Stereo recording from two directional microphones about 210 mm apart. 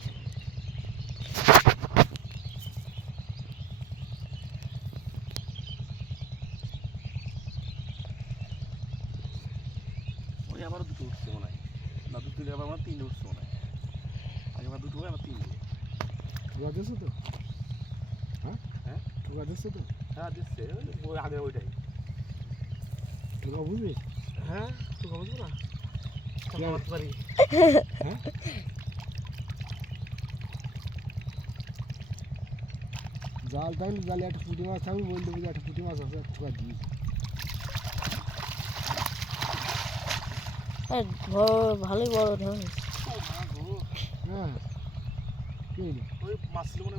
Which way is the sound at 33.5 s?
35° right (ahead or behind).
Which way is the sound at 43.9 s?
30° right (ahead or behind).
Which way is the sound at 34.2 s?
45° right (ahead or behind).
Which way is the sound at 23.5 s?
40° right (ahead or behind).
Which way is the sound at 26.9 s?
5° right (ahead or behind).